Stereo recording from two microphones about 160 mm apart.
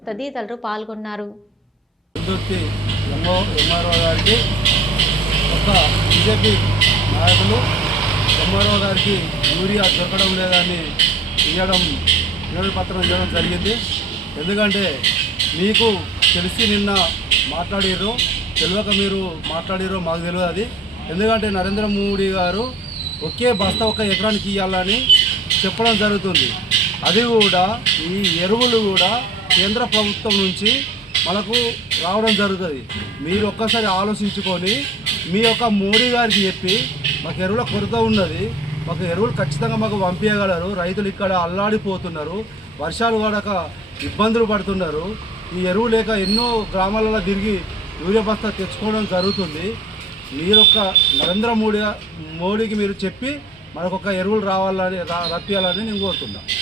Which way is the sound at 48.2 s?
30° left (ahead or behind).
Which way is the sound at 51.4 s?
30° left (ahead or behind).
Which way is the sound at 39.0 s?
30° left (ahead or behind).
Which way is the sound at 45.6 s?
30° left (ahead or behind).